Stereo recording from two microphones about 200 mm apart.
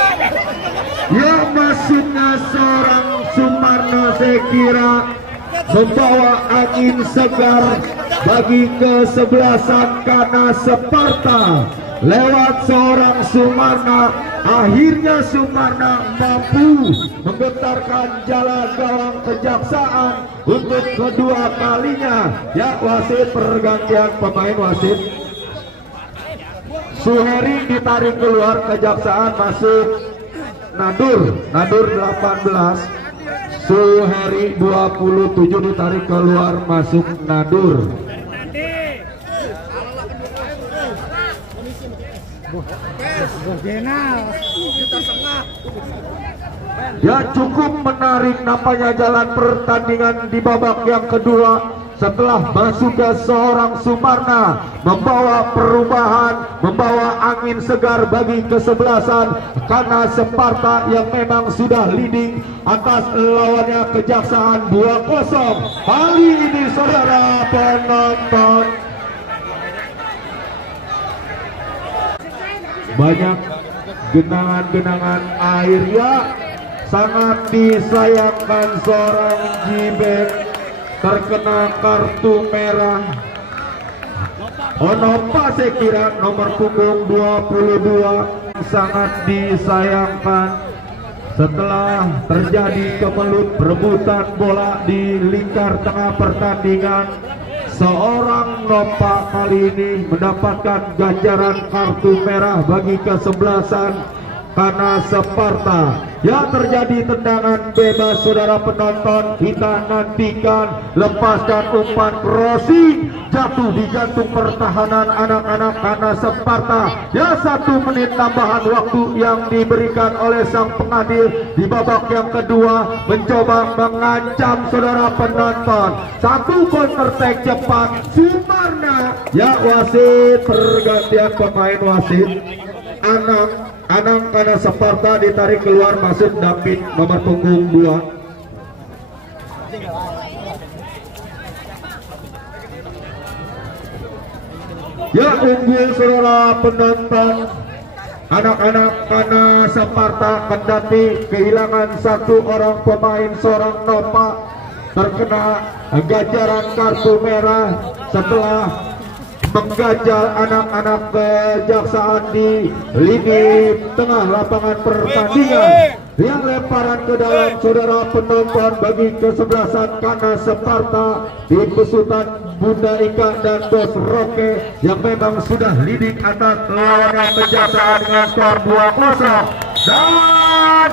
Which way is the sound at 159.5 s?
Centre (ahead or behind).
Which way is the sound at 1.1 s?
55° right (ahead or behind).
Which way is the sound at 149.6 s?
60° right (ahead or behind).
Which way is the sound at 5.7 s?
45° right (ahead or behind).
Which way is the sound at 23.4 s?
30° right (ahead or behind).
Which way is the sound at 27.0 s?
25° right (ahead or behind).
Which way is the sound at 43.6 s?
45° left (ahead or behind).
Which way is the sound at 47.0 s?
15° right (ahead or behind).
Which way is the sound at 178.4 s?
45° right (ahead or behind).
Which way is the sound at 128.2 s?
45° right (ahead or behind).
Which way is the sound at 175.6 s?
60° right (ahead or behind).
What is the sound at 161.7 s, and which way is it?
A man's voice, 30° left (ahead or behind).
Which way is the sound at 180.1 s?
30° left (ahead or behind).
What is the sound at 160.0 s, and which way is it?
Speech, 10° left (ahead or behind).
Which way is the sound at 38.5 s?
50° left (ahead or behind).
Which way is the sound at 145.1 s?
45° right (ahead or behind).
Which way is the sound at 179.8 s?
30° left (ahead or behind).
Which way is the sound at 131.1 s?
35° right (ahead or behind).